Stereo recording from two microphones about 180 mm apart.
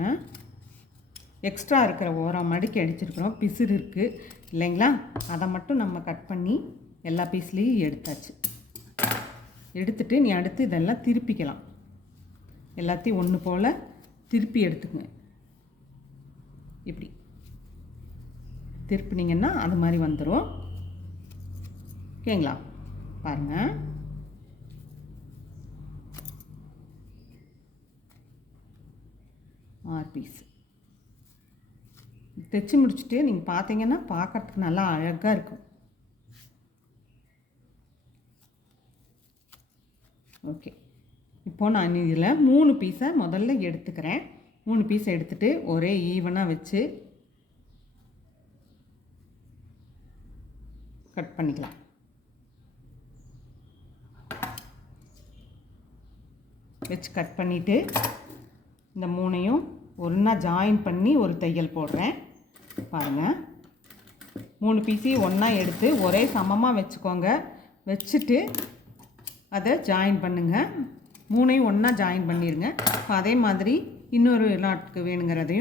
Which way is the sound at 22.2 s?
50° left (ahead or behind).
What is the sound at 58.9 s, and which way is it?
Speech, 45° left (ahead or behind).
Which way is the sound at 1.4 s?
45° left (ahead or behind).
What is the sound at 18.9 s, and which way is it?
A woman's voice, 45° left (ahead or behind).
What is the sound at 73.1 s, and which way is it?
A woman's voice, 55° left (ahead or behind).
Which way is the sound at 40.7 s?
50° left (ahead or behind).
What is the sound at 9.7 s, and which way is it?
Speech, 45° left (ahead or behind).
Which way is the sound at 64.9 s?
45° left (ahead or behind).